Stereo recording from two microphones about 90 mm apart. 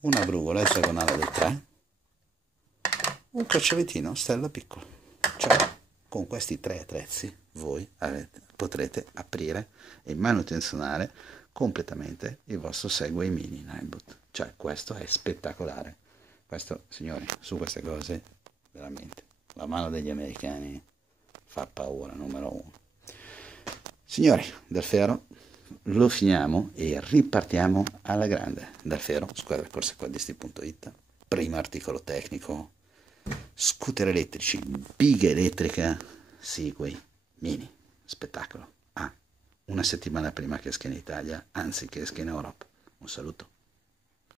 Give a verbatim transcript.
una brugola esagonale del tre, un cacciavetino stella piccolo. Ciao. Con questi tre attrezzi voi avete, potrete aprire e manutenzionare completamente il vostro Segway Mini Ninebot. Cioè questo è spettacolare. Questo, signori, su queste cose veramente la mano degli americani fa paura, numero uno. Signori, dal ferro lo finiamo e ripartiamo alla grande. Dal ferro, squadra corsa quadristi punto it, primo articolo tecnico, scooter elettrici, biga elettrica Segway Mini, spettacolo. Ah, una settimana prima che esca in Italia, anzi che esca in Europa. Un saluto.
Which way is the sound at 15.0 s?
20° left (ahead or behind).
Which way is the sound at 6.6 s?
15° left (ahead or behind).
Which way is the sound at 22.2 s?
10° left (ahead or behind).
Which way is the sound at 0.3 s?
10° left (ahead or behind).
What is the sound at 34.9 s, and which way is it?
Speech, 10° right (ahead or behind).